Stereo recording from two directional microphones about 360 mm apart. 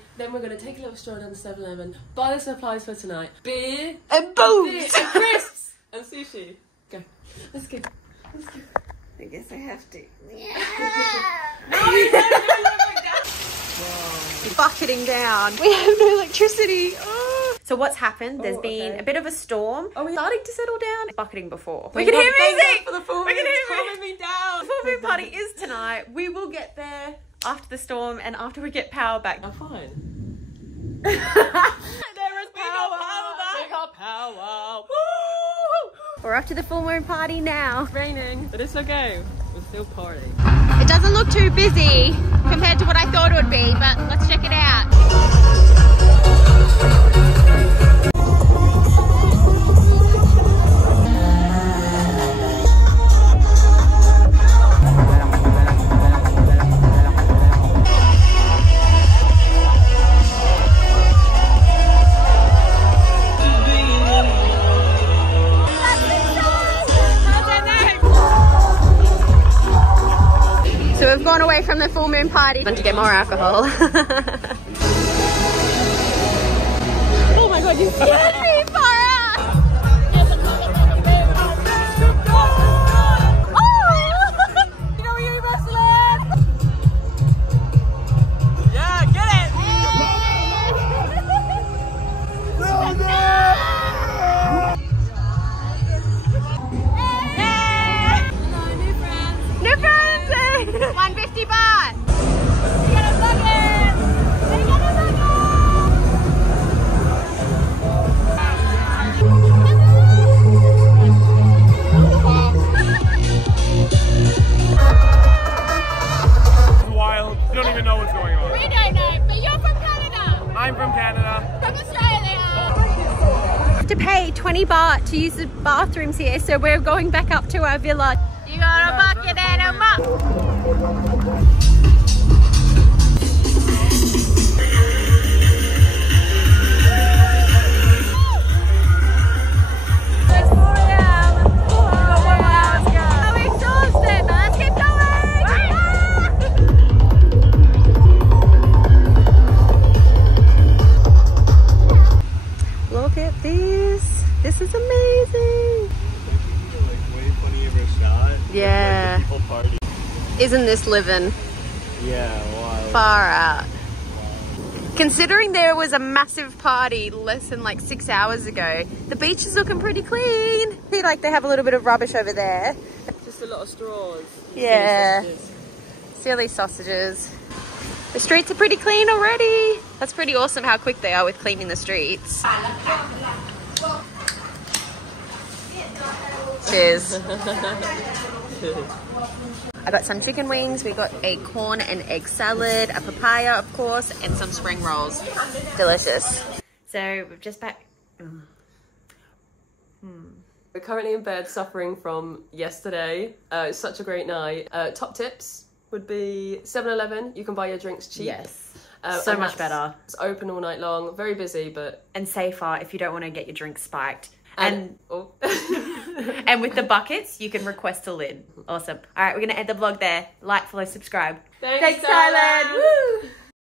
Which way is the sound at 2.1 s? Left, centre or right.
Centre.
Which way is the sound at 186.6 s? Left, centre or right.
Centre.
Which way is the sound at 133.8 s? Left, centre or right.
Centre.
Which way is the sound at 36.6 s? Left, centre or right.
Centre.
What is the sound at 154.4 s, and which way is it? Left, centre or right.
Vehicle, centre.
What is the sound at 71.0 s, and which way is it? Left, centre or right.
A woman's voice, centre.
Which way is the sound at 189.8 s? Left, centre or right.
Centre.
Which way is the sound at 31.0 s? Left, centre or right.
Centre.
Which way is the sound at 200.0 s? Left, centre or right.
Centre.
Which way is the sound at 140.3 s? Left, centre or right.
Centre.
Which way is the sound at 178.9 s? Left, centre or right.
Centre.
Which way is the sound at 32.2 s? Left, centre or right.
Centre.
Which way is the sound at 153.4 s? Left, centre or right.
Centre.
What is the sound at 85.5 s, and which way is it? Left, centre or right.
Music, centre.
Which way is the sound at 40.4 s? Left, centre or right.
Centre.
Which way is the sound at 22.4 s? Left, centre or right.
Centre.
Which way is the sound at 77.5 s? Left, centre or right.
Centre.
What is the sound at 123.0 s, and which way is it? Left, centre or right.
Hubbub, left.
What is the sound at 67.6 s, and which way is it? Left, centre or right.
Music, left.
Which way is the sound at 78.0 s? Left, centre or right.
Centre.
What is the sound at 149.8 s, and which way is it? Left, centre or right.
Music, left.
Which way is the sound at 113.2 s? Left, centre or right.
Centre.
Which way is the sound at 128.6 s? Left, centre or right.
Centre.